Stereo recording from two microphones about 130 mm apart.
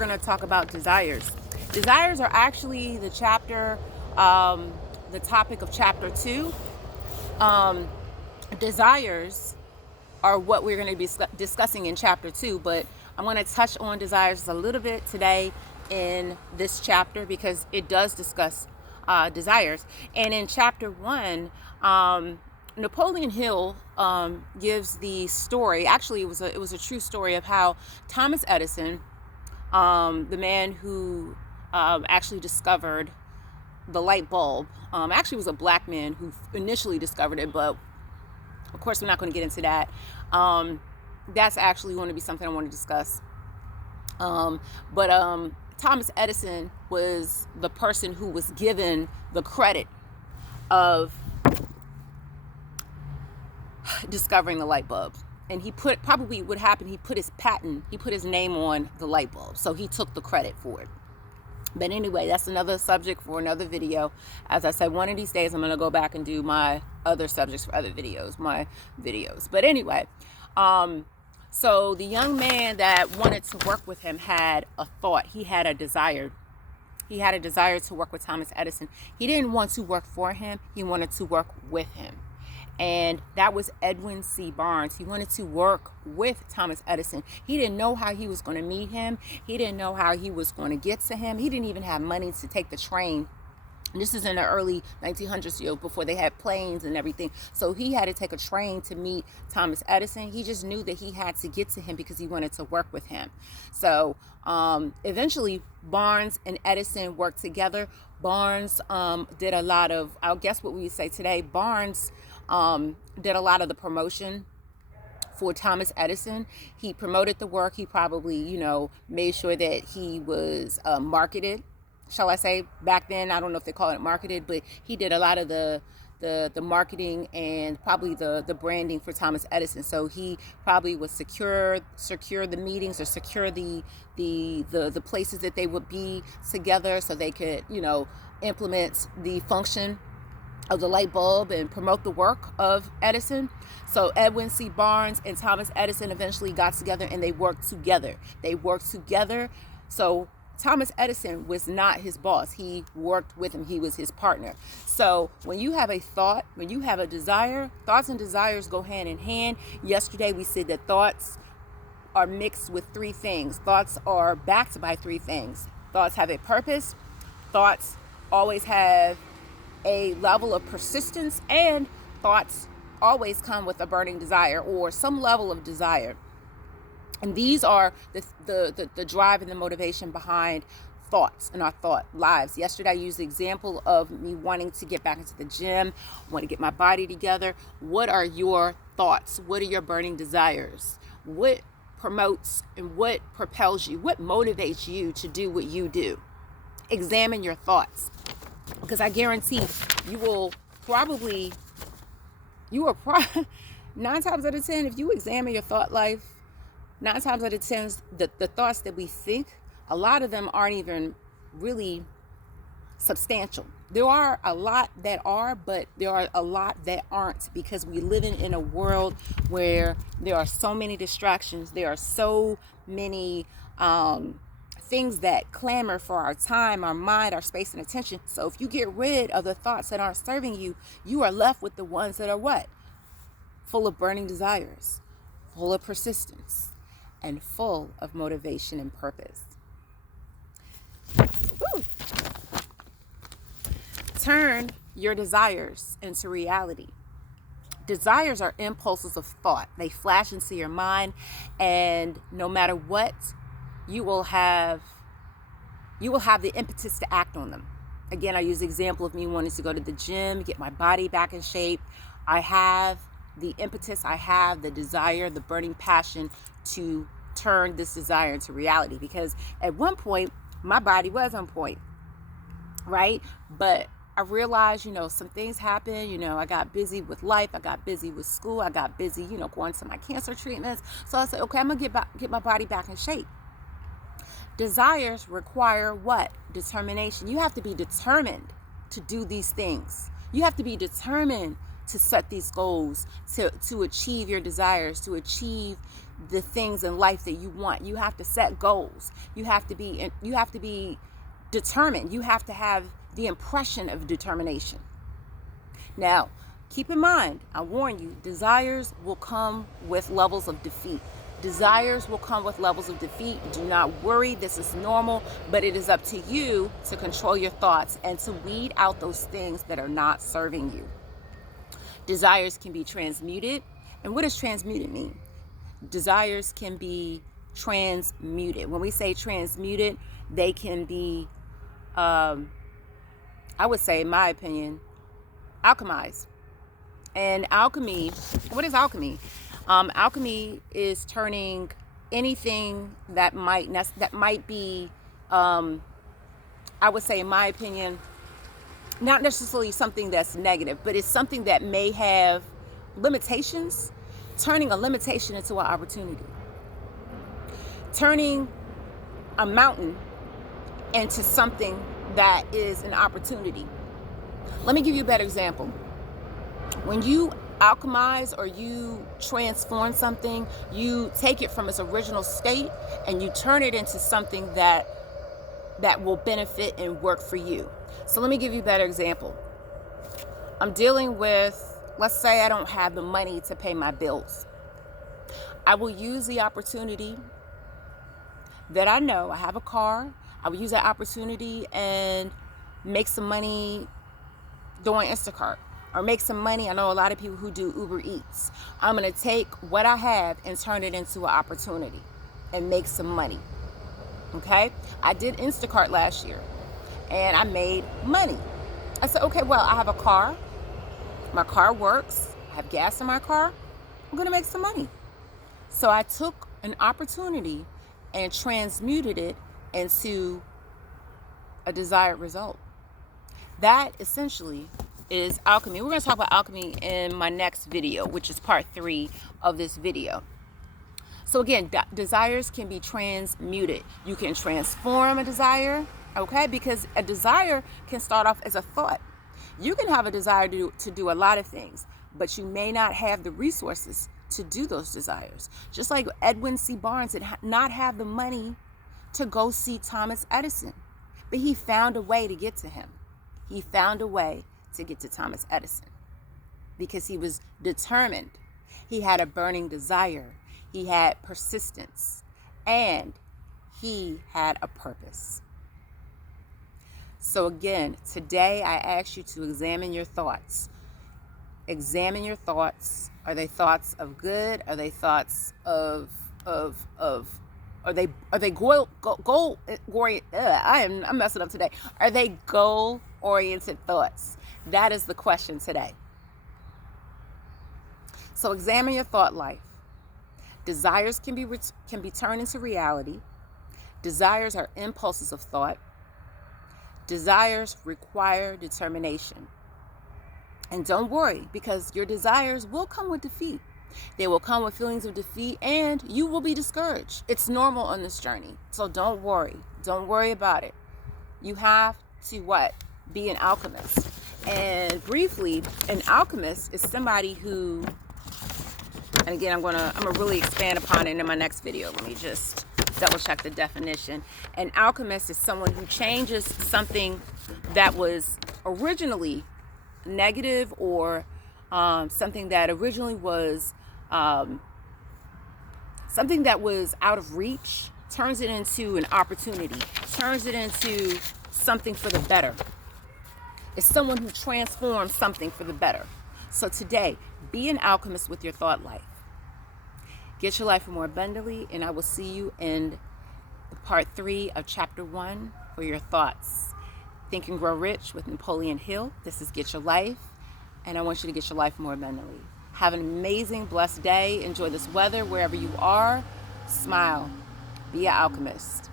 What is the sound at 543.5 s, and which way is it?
Speech, 25° right (ahead or behind).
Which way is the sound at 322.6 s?
15° right (ahead or behind).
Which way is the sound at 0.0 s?
20° right (ahead or behind).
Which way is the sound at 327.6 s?
20° right (ahead or behind).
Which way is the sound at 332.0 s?
15° right (ahead or behind).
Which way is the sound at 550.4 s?
20° right (ahead or behind).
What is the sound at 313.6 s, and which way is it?
Speech, 20° right (ahead or behind).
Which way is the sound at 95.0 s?
30° right (ahead or behind).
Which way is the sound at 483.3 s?
25° right (ahead or behind).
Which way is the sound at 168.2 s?
20° right (ahead or behind).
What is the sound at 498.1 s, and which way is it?
A woman's voice, 20° right (ahead or behind).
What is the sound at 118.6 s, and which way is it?
Speech, 25° right (ahead or behind).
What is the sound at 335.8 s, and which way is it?
A woman's voice, 25° right (ahead or behind).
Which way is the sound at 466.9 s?
20° right (ahead or behind).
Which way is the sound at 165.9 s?
25° right (ahead or behind).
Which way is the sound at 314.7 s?
35° right (ahead or behind).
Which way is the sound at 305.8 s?
20° right (ahead or behind).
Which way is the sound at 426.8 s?
20° right (ahead or behind).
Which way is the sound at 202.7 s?
15° right (ahead or behind).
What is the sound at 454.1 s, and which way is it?
Speech, 20° right (ahead or behind).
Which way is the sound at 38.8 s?
25° right (ahead or behind).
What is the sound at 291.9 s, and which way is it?
A woman's voice, 20° right (ahead or behind).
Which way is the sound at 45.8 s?
25° right (ahead or behind).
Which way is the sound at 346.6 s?
20° right (ahead or behind).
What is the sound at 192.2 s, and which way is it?
Speech, 25° right (ahead or behind).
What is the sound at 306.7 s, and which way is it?
Speech, 20° right (ahead or behind).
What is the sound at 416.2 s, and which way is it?
Speech, 40° right (ahead or behind).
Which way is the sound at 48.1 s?
20° right (ahead or behind).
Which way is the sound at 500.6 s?
20° right (ahead or behind).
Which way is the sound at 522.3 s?
15° right (ahead or behind).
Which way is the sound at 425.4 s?
25° right (ahead or behind).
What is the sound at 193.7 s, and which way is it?
Speech, 30° right (ahead or behind).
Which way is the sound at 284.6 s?
20° right (ahead or behind).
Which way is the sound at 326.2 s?
25° right (ahead or behind).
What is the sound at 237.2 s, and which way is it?
Speech, 25° right (ahead or behind).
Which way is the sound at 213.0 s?
25° right (ahead or behind).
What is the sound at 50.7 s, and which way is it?
Speech, 10° right (ahead or behind).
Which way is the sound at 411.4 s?
45° right (ahead or behind).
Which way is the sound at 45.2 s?
40° right (ahead or behind).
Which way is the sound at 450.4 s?
20° right (ahead or behind).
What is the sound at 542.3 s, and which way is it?
Speech, 25° right (ahead or behind).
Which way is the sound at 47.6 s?
35° right (ahead or behind).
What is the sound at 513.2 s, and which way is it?
A woman's voice, 20° right (ahead or behind).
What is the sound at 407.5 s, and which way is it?
Speech, 20° right (ahead or behind).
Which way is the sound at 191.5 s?
30° right (ahead or behind).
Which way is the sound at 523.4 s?
5° right (ahead or behind).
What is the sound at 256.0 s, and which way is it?
Speech, 15° right (ahead or behind).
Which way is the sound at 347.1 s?
20° right (ahead or behind).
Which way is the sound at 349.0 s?
20° right (ahead or behind).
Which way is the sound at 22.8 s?
15° right (ahead or behind).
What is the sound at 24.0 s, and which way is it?
Speech, 15° right (ahead or behind).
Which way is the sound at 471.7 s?
20° right (ahead or behind).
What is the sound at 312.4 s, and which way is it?
Speech, 35° right (ahead or behind).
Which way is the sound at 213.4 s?
25° right (ahead or behind).